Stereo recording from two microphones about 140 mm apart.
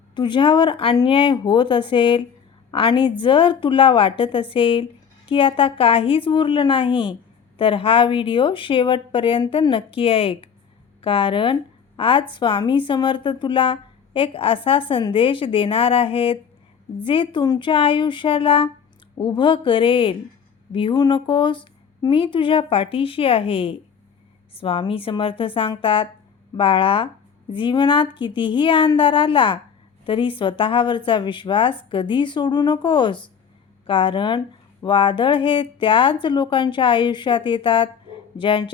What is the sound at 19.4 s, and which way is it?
Speech, 35° left (ahead or behind).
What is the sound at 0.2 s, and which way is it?
A woman's voice, 35° left (ahead or behind).